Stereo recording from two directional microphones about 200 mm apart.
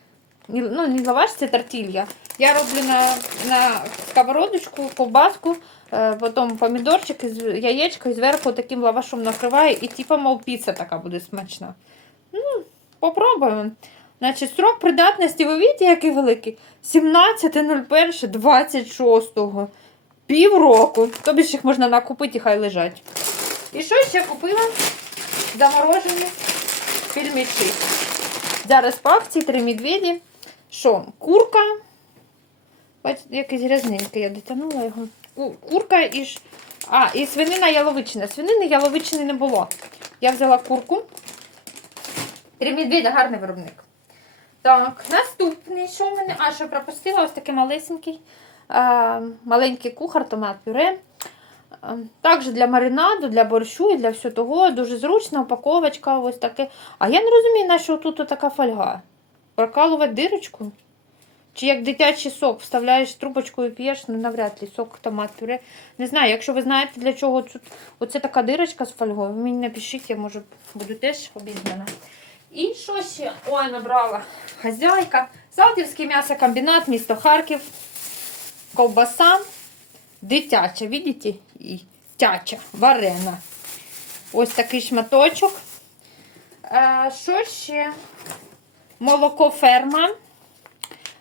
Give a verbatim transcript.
Ну, не лаваш, це тортилья. Я роблю на, на сковородочку, ковбаску, потім помідорчик, яєчко і зверху таким лавашом накриваю. І типу, мов, піца така буде смачна. Ну, попробуємо. Значить, строк придатності, ви бачите, який великий? сімнадцяте перше двадцять шостого. Пів року. Тобі ж їх можна накупити і хай лежать. І що ще купила? Заморожені пельмеші. Зараз по акції три медведі. Що? Курка. Бачите, якийсь грязненький, я дотягнула його. Курка і ж... А, і свинина яловичина. Свинини яловичини не було. Я взяла курку. Три медведя, гарний виробник. Так, наступний, що в мене? А, що пропустила, ось такий малесенький. А, маленький кухар, томат пюре. А, також для маринаду, для борщу і для всього того. Дуже зручна упаковочка, ось таке. А я не розумію, на що тут така фольга. Прокалувати дирочку? Чи як дитячий сок, вставляєш трубочку і п'єш, ну навряд ли, сок, томат, пюре. Не знаю, якщо ви знаєте, для чого тут оце така дирочка з фольгою, ви мені напишіть, я, може, буду теж обізнана. І що ще? Ой, набрала хазяйка. Салтівський м'ясокомбінат, місто Харків. Ковбаса дитяча, бачите? І тяча, варена. Ось такий шматочок. А, що ще? Молоко Ферма.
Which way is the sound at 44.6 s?
50° left (ahead or behind).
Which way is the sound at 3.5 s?
45° left (ahead or behind).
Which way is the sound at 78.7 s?
40° left (ahead or behind).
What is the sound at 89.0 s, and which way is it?
Speech, 40° left (ahead or behind).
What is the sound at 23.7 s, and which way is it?
Speech, 45° left (ahead or behind).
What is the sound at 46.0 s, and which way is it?
Speech, 55° left (ahead or behind).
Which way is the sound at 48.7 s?
25° left (ahead or behind).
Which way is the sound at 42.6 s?
45° left (ahead or behind).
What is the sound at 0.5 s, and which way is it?
Speech, 25° left (ahead or behind).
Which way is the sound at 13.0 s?
35° left (ahead or behind).